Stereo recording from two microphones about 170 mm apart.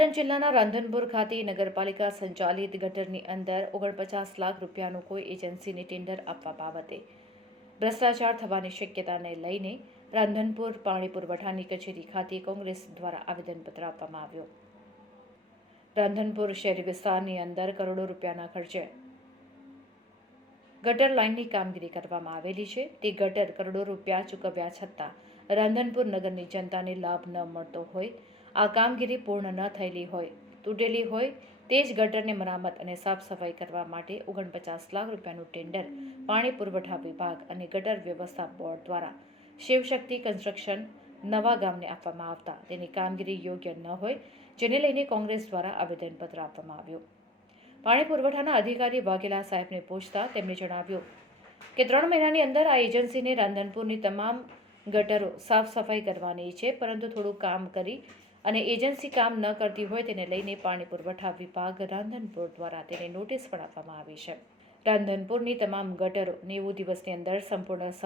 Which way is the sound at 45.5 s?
35° right (ahead or behind).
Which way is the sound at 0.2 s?
30° right (ahead or behind).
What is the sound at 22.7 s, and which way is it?
A woman's voice, 35° right (ahead or behind).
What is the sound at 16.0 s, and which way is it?
Speech, 30° right (ahead or behind).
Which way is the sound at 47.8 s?
35° right (ahead or behind).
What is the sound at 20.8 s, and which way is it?
Speech, 35° right (ahead or behind).